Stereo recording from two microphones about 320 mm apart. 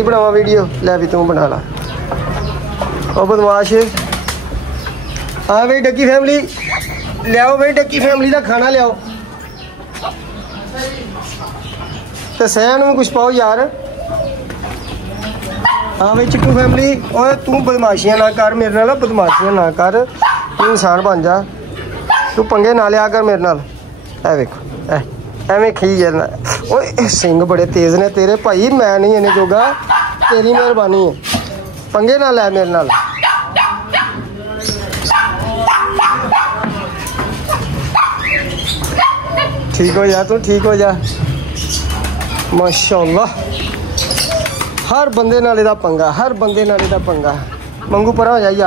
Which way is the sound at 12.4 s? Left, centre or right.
Centre.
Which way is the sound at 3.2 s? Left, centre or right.
Centre.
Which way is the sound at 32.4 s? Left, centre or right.
Centre.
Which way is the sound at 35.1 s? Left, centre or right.
Right.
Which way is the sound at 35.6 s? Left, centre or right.
Centre.